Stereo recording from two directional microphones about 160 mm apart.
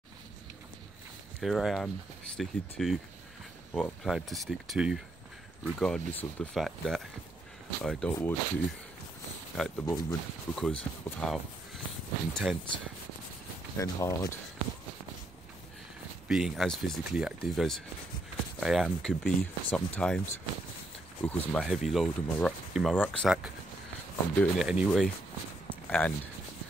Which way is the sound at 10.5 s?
5° left (ahead or behind).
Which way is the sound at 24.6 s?
5° right (ahead or behind).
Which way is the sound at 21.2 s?
5° left (ahead or behind).